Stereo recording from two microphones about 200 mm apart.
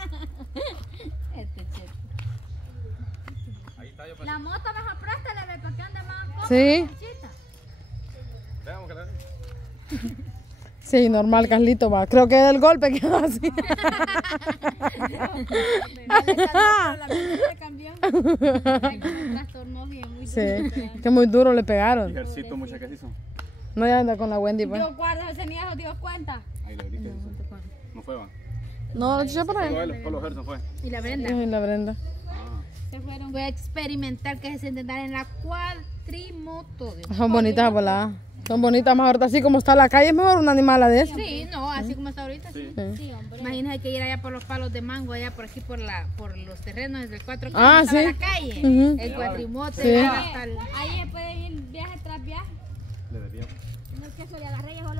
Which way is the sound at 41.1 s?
Centre (ahead or behind).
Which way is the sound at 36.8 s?
Centre (ahead or behind).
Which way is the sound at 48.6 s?
25° left (ahead or behind).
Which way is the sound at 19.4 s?
40° left (ahead or behind).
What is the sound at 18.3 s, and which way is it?
A woman's voice, 5° left (ahead or behind).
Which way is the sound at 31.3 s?
30° left (ahead or behind).